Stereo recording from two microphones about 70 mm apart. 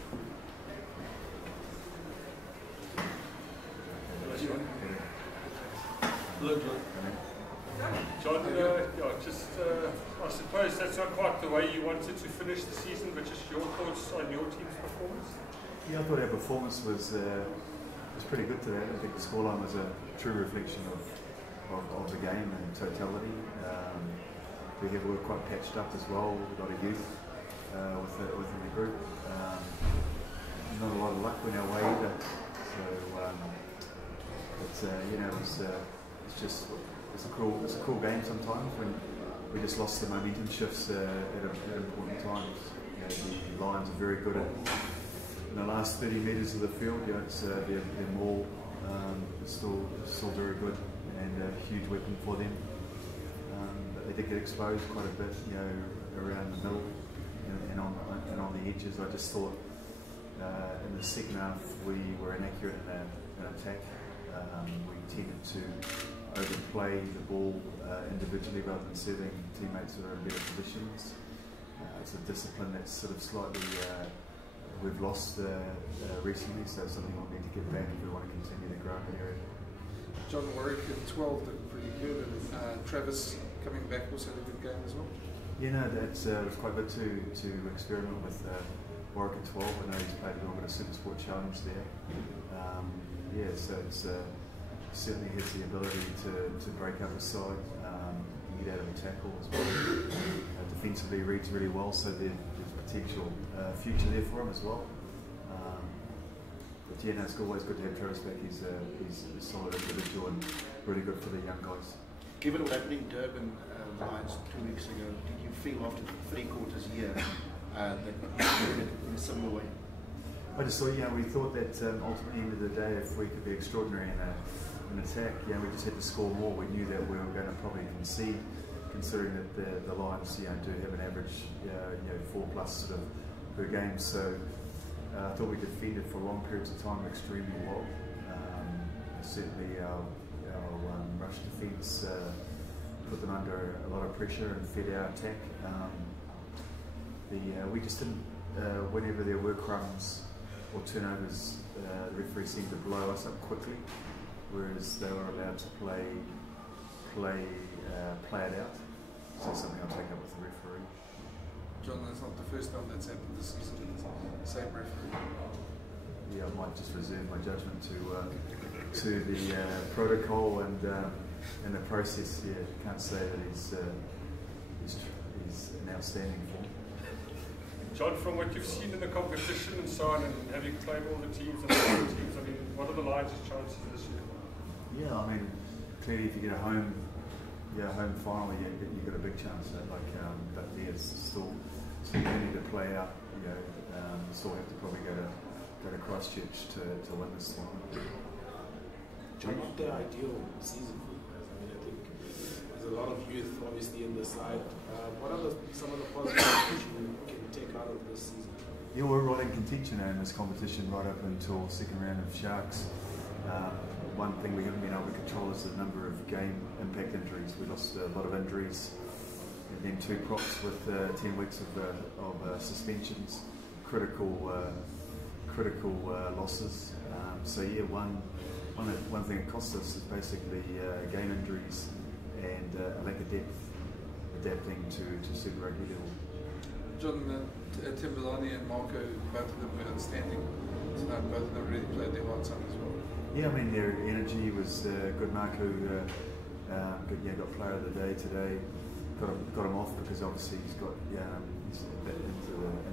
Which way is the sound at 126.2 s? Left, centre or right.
Left.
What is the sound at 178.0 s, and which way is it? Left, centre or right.
A man's voice, centre.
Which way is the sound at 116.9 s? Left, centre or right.
Centre.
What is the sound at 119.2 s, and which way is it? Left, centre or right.
Speech, centre.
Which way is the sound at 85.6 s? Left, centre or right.
Left.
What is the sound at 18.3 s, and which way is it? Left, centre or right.
Speech, left.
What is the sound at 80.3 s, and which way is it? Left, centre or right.
A man's voice, centre.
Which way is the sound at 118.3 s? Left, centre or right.
Centre.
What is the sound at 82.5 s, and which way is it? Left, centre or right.
A man's voice, centre.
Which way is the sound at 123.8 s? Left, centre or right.
Left.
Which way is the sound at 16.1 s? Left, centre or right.
Left.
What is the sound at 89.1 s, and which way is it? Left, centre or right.
Speech, left.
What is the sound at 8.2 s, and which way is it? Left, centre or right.
A man's voice, centre.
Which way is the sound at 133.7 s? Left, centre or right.
Left.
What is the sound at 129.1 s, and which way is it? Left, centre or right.
A man's voice, left.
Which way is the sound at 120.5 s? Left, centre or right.
Left.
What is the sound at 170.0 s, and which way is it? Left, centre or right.
Speech, left.